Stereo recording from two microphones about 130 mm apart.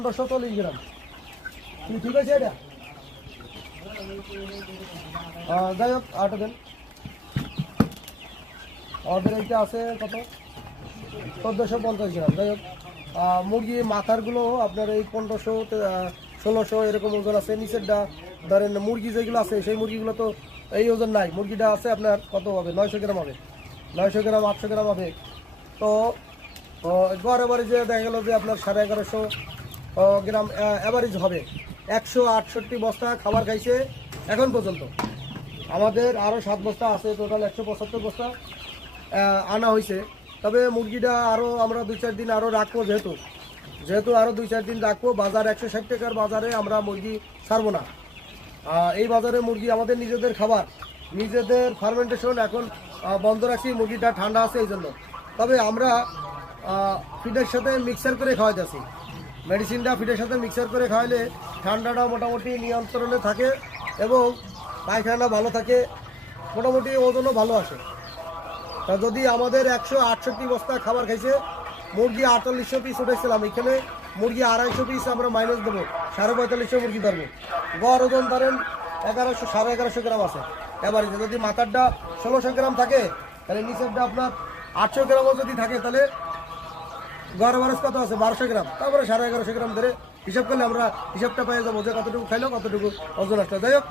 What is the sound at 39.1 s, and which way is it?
Speech, 10° left (ahead or behind).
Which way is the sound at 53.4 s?
10° left (ahead or behind).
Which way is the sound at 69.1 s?
25° left (ahead or behind).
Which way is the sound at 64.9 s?
25° left (ahead or behind).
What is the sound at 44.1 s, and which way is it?
Speech, 10° left (ahead or behind).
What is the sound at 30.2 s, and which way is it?
Speech, 20° left (ahead or behind).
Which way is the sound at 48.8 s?
10° left (ahead or behind).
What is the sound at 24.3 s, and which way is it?
Speech, 15° left (ahead or behind).